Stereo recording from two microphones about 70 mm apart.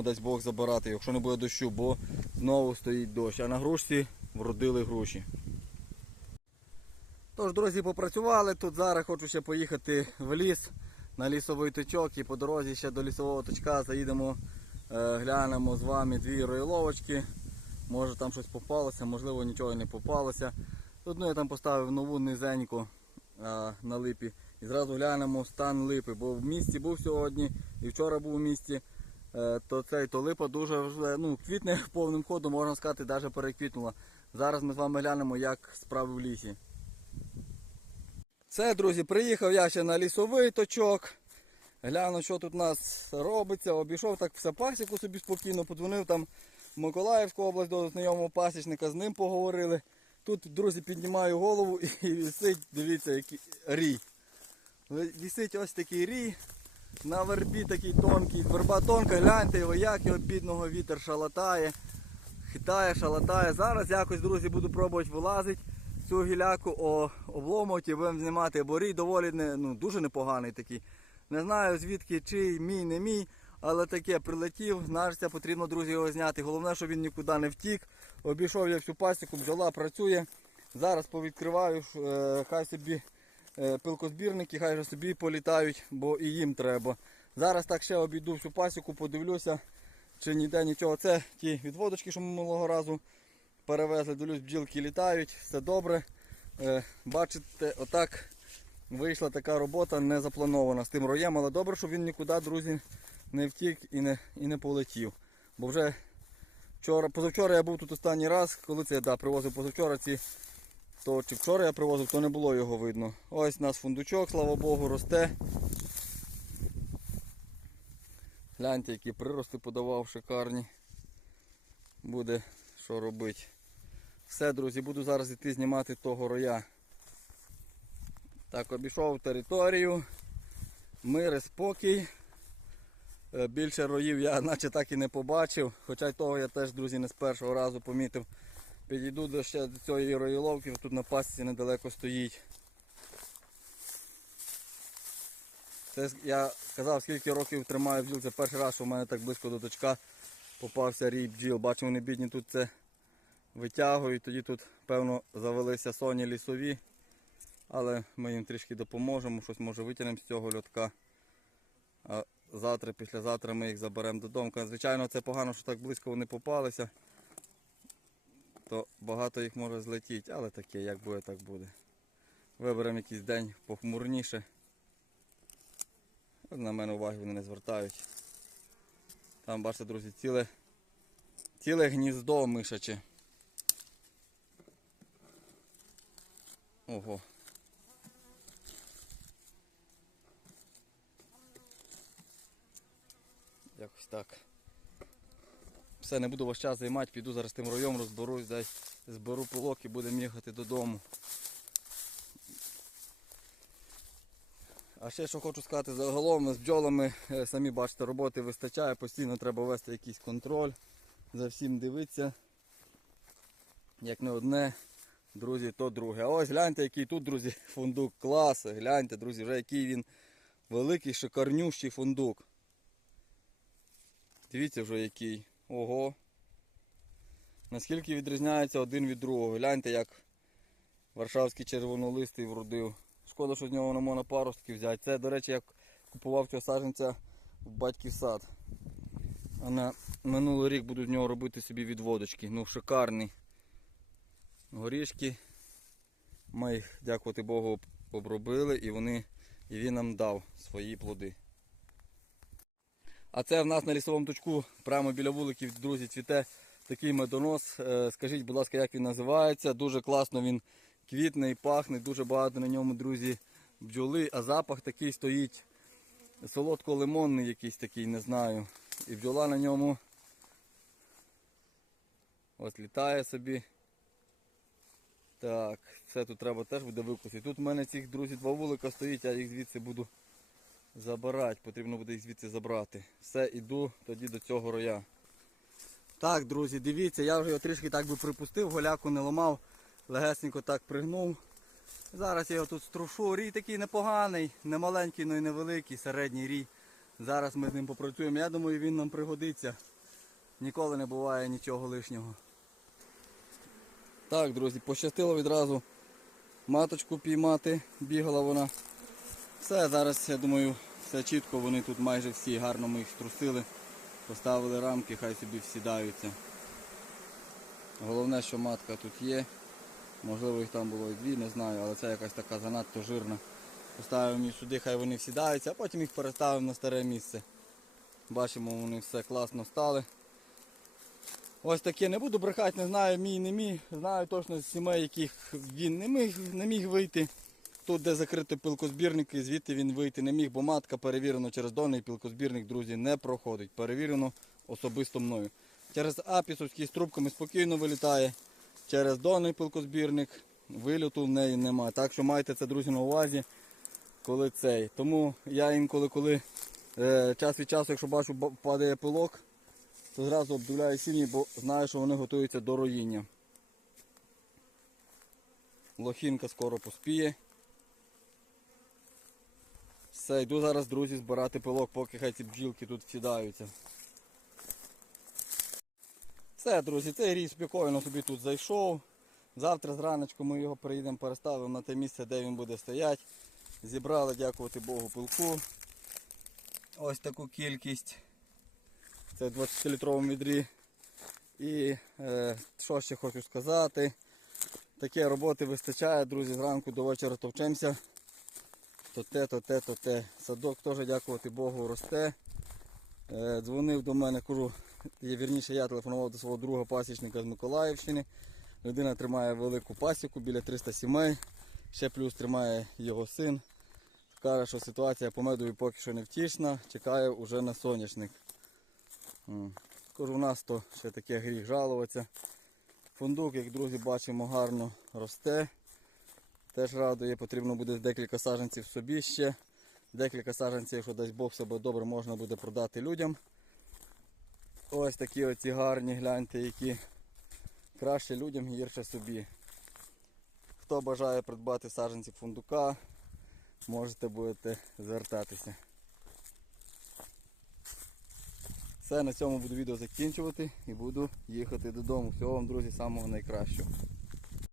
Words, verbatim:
дасть Бог забирати, якщо не буде дощу, бо знову стоїть дощ. А на грушці вродили груші. Тож, друзі, попрацювали тут. Зараз хочу ще поїхати в ліс на лісовий точок. І по дорозі ще до лісового точка заїдемо, глянемо з вами дві роїловочки. Може там щось попалося, можливо нічого не попалося. Одну я там поставив нову низеньку а, на липі. І зразу глянемо стан липи, бо в місті був сьогодні і вчора був в місті. То цей, то липа дуже вже, ну, квітне повним ходом, можна сказати, навіть переквітнула. Зараз ми з вами глянемо, як справи в лісі. Все, друзі, приїхав я ще на лісовий точок. Гляну, що тут у нас робиться. Обійшов так все пасіку собі спокійно, подзвонив там в Миколаївську область до знайомого пасічника, з ним поговорили. Тут, друзі, піднімаю голову і висить, дивіться, який рій. Висить ось такий рій. На вербі такий тонкий, верба тонка, гляньте його, як його бідного вітер шалатає, хитає, шалатає. Зараз якось, друзі, буду пробувати вилазити цю гіляку, обломувати і будемо знімати, бо рій доволі не, ну, дуже непоганий такий. Не знаю звідки, чий, мій, не мій, але таке прилетів, значить потрібно, друзі, його зняти. Головне, щоб він нікуди не втік. Обійшов я всю пасіку, бджола працює. Зараз повідкриваю, хай собі пилкозбірники, хай же собі політають, бо і їм треба. Зараз так ще обійду всю пасіку, подивлюся, чи ніде нічого. Це ті відводочки, що ми минулого разу перевезли. Дивлюсь, бджілки літають, все добре. Бачите, отак вийшла така робота не запланована з тим роєм, але добре, що він нікуди, друзі, не втік і не, і не полетів. Бо вже вчора, позавчора я був тут останній раз, коли це я да, привозив позавчора ці, то чи вчора я привозив, то не було його видно. Ось у нас фундучок, слава Богу, росте. Гляньте, які прирости подавав, шикарні. Буде що робити. Все, друзі, буду зараз йти знімати того роя. Так, обійшов територію. Мир і спокій. Більше роїв я наче так і не побачив. Хоча й того я теж, друзі, не з першого разу помітив. Підійду до ще до цієї роїловки, тут на пасіці недалеко стоїть. Це я казав, скільки років тримаю бджіл, це перший раз, що в мене так близько до точка попався рій бджіл. Бачу, вони бідні тут це витягують, тоді тут, певно, завелися соні лісові. Але ми їм трішки допоможемо, щось може витягнемо з цього льотка. А завтра, післязавтра ми їх заберемо додому. Звичайно, це погано, що так близько вони попалися. То багато їх може злетіти, але таке, як буде, так буде. Виберемо якийсь день похмурніше. На мене уваги вони не звертають. Там, бачите, друзі, ціле, ціле гніздо мишаче. Ого. Якось так. Все, не буду ваш час займати, піду зараз тим роєм розберусь, десь зберу пилок і будемо їхати додому. А ще що хочу сказати, загалом з бджолами, самі бачите, роботи вистачає, постійно треба вести якийсь контроль, за всім дивитися. Як не одне, друзі, то друге. А ось гляньте, який тут, друзі, фундук, клас, гляньте, друзі, вже який він великий, шикарнющий фундук. Дивіться вже який. Ого. Наскільки відрізняється один від другого. Гляньте, як Варшавський червонолистий вродив. Шкода, що з нього не можна паростки взяти. Це, до речі, я купував цього саджанця в батьків сад. А на минулий рік буду з нього робити собі відводочки. Ну, шикарні горішки. Ми їх, дякувати Богу, обробили і, вони, і він нам дав свої плоди. А це в нас на лісовому точку, прямо біля вуликів, друзі, цвіте такий медонос. Скажіть, будь ласка, як він називається. Дуже класно він квітне і пахне, дуже багато на ньому, друзі, бджоли. А запах такий стоїть солодко-лимонний якийсь такий, не знаю. І бджола на ньому ось літає собі. Так, все тут треба теж буде викосити. Тут в мене цих, друзі, два вулика стоїть, я їх звідси буду забирати. Потрібно буде їх звідси забрати. Все, іду тоді до цього роя. Так, друзі, дивіться, я вже його трішки так би припустив, голяку не ламав, легесенько так пригнув. Зараз я його тут струшу. Рій такий непоганий, не маленький, але й невеликий, середній рій. Зараз ми з ним попрацюємо. Я думаю, він нам пригодиться. Ніколи не буває нічого лишнього. Так, друзі, пощастило відразу маточку піймати. Бігала вона. Все, зараз, я думаю, все чітко. Вони тут майже всі, гарно ми їх струсили. Поставили рамки, хай собі всідаються. Головне, що матка тут є. Можливо, їх там було і дві, не знаю, але це якась така занадто жирна. Поставимо їх сюди, хай вони всідаються, а потім їх переставимо на старе місце. Бачимо, вони все класно стали. Ось таке, не буду брехати, не знаю, мій, не мій. Знаю точно з сімей, яких він не міг, не міг вийти. Тут, де закриті пилкозбірники, звідти він вийти не міг, бо матка перевірено через донний пилкозбірник, друзі, не проходить. Перевірено особисто мною. Через апісовські з трубками спокійно вилітає. Через донний пилкозбірник вильоту в неї немає. Так що майте це, друзі, на увазі, коли цей. Тому я інколи, коли е, час від часу, якщо бачу, падає пилок, то зразу обдивляю сім'ї, бо знаю, що вони готуються до роїння. Лохінка скоро поспіє. Все, йду зараз, друзі, збирати пилок, поки хай ці бджілки тут всідаються. Все, друзі, цей рій спокійно собі тут зайшов. Завтра зраночку ми його приїдемо, переставимо на те місце, де він буде стояти. Зібрали, дякувати Богу, пилку. Ось таку кількість. Це в двадцятилітровому відрі. І е, що ще хочу сказати. Таке роботи вистачає, друзі, зранку до вечора товчемося. То те, то те, то те. Садок теж, дякувати Богу, росте. Е, дзвонив до мене, кажу, вірніше я телефонував до свого друга пасічника з Миколаївщини. Людина тримає велику пасіку, біля триста сімей. Ще плюс тримає його син. Каже, що ситуація по медові поки що не втішна, чекає вже на соняшник. Кажу, у нас то ще таке гріх жалуватися. Фундук, як, друзі, бачимо, гарно росте. Теж радує, потрібно буде декілька саджанців собі ще. Декілька саджанців, якщо дасть Бог себе добре, можна буде продати людям. Ось такі оці гарні, гляньте, які краще людям, гірше собі. Хто бажає придбати саджанці фундука, можете будете звертатися. Все, на цьому буду відео закінчувати і буду їхати додому. Всього вам, друзі, самого найкращого.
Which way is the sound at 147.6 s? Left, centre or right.
Right.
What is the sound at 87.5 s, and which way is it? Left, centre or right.
Speech, right.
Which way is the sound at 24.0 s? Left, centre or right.
Right.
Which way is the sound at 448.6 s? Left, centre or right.
Centre.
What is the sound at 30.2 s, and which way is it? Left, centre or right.
Speech, right.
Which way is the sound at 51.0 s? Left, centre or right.
Right.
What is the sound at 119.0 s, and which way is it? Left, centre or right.
Speech, right.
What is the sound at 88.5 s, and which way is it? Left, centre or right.
Speech, right.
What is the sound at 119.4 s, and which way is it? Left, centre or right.
Speech, right.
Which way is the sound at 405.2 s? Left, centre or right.
Right.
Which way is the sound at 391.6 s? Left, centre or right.
Right.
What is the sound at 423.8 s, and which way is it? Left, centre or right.
Speech, right.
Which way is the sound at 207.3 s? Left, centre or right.
Right.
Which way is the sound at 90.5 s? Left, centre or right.
Right.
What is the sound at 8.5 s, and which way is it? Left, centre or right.
Speech, right.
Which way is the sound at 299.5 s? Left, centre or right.
Right.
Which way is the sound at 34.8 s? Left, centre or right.
Right.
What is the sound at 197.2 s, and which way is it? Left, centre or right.
Speech, centre.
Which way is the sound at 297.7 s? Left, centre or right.
Right.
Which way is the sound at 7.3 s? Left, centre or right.
Right.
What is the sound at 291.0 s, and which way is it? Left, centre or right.
Speech, right.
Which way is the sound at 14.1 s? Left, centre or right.
Right.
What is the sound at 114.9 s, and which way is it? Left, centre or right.
Speech, centre.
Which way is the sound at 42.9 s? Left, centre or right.
Right.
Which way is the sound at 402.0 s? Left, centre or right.
Right.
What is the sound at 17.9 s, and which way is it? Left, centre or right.
Speech, right.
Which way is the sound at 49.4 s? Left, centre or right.
Right.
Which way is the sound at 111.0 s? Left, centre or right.
Right.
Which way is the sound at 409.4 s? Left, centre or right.
Right.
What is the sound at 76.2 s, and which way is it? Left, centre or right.
Speech, centre.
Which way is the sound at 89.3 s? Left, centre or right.
Right.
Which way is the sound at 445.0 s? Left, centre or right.
Right.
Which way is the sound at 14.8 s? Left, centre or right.
Right.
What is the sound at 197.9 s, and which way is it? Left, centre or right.
Speech, centre.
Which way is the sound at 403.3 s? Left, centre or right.
Right.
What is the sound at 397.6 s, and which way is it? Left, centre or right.
Speech, right.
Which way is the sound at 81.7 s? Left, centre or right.
Right.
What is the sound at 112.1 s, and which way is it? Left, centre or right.
Speech, right.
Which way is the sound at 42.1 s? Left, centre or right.
Centre.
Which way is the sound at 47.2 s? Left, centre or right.
Right.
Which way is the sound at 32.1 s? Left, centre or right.
Right.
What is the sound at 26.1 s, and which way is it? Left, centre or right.
Speech, right.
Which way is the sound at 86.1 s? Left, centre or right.
Right.